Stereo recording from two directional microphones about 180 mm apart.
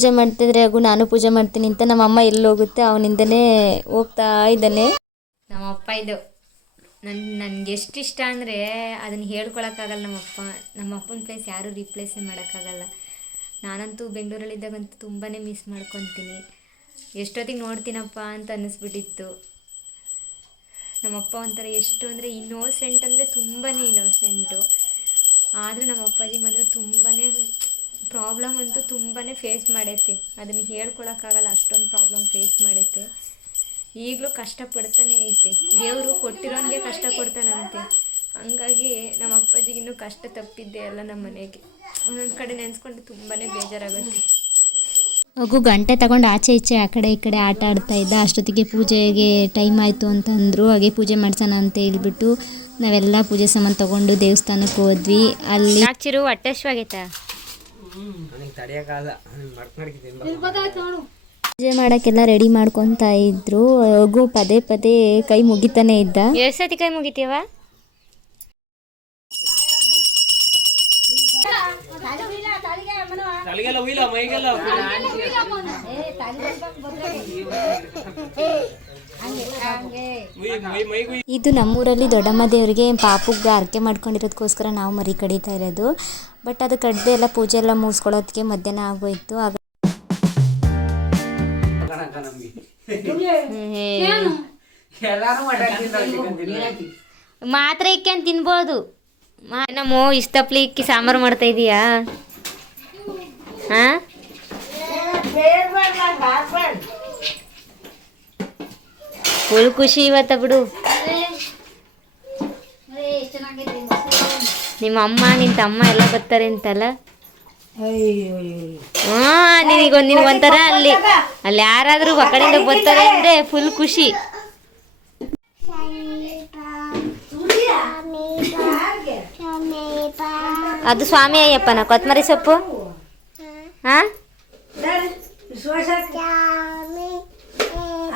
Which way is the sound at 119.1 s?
5° right (ahead or behind).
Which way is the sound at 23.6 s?
Centre (ahead or behind).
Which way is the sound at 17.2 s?
Centre (ahead or behind).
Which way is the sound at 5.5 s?
Centre (ahead or behind).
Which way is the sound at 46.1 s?
30° left (ahead or behind).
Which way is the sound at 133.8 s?
10° left (ahead or behind).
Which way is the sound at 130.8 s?
5° left (ahead or behind).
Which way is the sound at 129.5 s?
5° left (ahead or behind).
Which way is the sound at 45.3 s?
50° left (ahead or behind).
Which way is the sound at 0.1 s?
40° left (ahead or behind).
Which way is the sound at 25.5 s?
Centre (ahead or behind).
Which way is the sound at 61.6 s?
45° left (ahead or behind).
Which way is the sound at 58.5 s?
65° right (ahead or behind).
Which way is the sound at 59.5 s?
70° right (ahead or behind).